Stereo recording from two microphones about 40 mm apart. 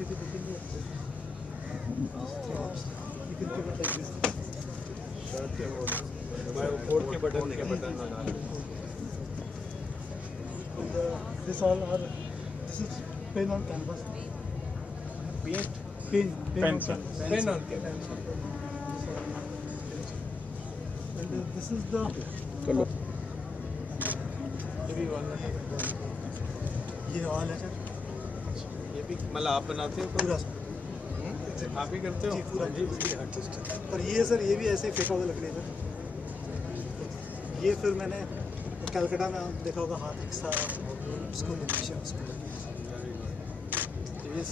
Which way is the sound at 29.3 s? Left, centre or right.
Centre.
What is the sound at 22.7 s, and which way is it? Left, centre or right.
Speech, centre.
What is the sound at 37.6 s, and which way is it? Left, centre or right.
Speech, centre.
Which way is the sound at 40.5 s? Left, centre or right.
Right.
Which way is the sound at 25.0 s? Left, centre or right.
Centre.